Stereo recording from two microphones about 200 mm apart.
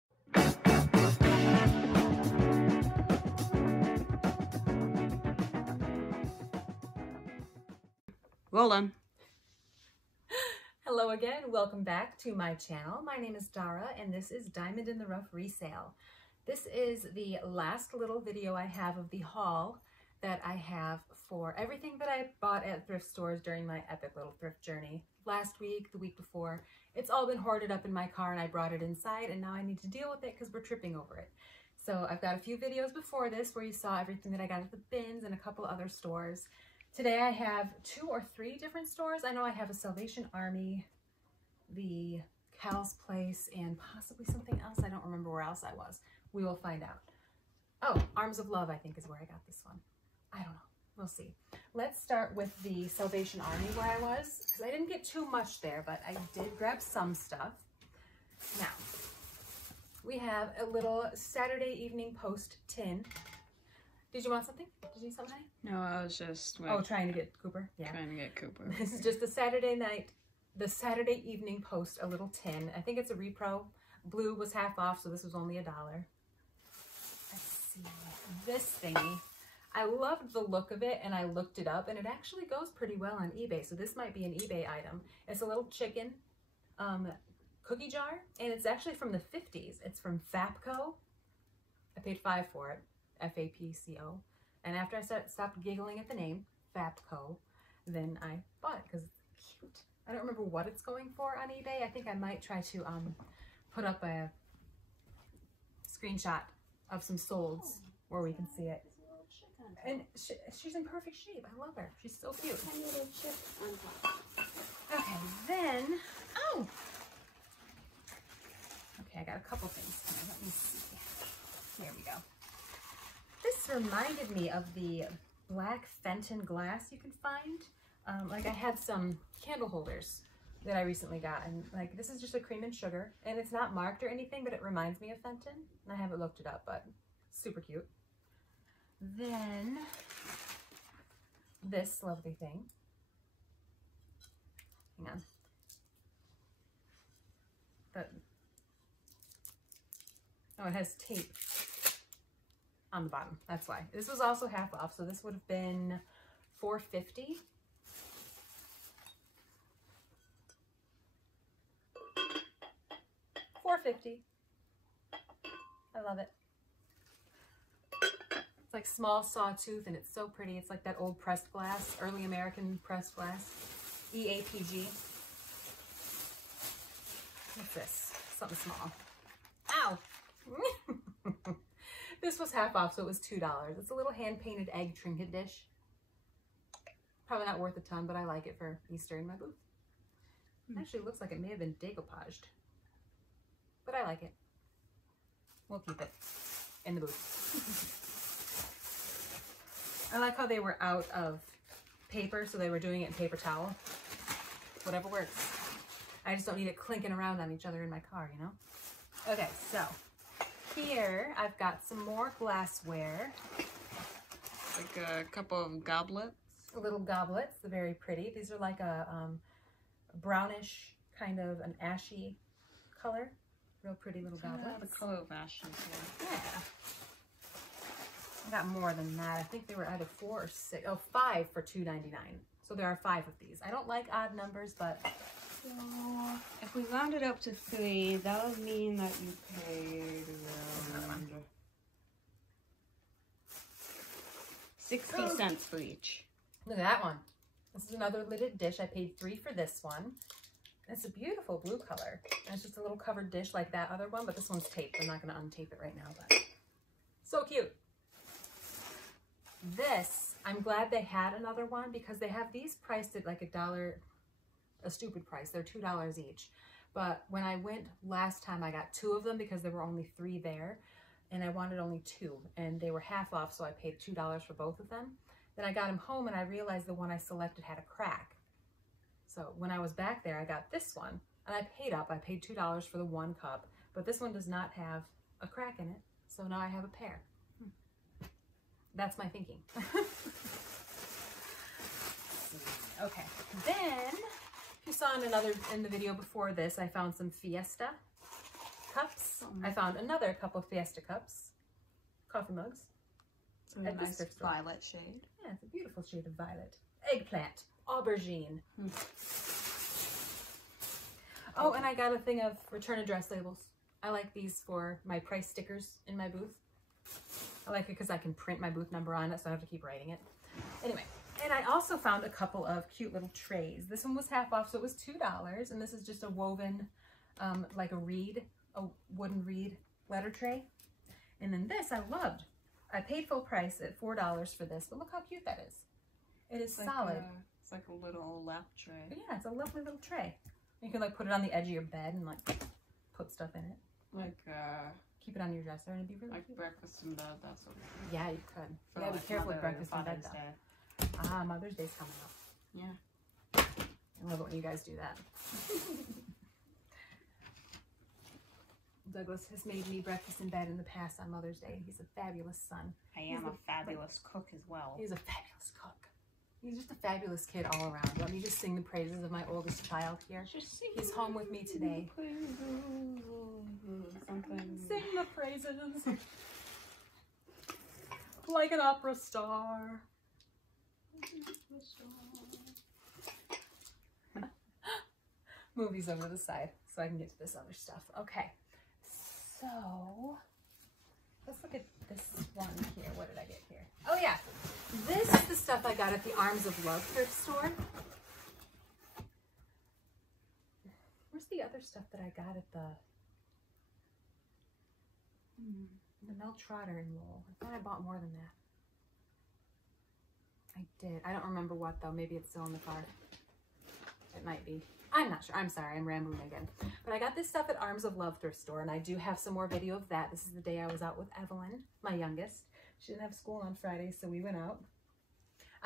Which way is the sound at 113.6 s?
20° left (ahead or behind).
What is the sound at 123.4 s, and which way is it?
Speech, centre (ahead or behind).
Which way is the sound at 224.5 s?
10° left (ahead or behind).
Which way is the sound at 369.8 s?
10° left (ahead or behind).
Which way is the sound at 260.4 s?
5° left (ahead or behind).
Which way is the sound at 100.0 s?
15° left (ahead or behind).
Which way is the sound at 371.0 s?
5° left (ahead or behind).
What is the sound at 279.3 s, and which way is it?
Speech, 5° left (ahead or behind).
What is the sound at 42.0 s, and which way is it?
Speech, centre (ahead or behind).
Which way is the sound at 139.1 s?
5° right (ahead or behind).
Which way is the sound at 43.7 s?
Centre (ahead or behind).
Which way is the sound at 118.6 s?
Centre (ahead or behind).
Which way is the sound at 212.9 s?
Centre (ahead or behind).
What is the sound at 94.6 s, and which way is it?
Speech, 5° left (ahead or behind).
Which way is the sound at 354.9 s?
Centre (ahead or behind).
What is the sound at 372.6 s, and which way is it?
A woman's voice, centre (ahead or behind).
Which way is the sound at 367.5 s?
5° left (ahead or behind).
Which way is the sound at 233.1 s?
Centre (ahead or behind).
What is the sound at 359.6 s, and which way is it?
A woman's voice, 15° left (ahead or behind).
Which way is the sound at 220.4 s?
10° left (ahead or behind).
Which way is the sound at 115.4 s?
5° left (ahead or behind).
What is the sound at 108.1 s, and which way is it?
Speech, 5° left (ahead or behind).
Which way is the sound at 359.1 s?
10° left (ahead or behind).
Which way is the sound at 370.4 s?
30° left (ahead or behind).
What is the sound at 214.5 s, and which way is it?
A woman's voice, centre (ahead or behind).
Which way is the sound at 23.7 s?
5° left (ahead or behind).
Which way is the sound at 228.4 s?
Centre (ahead or behind).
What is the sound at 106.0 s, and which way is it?
Speech, 5° left (ahead or behind).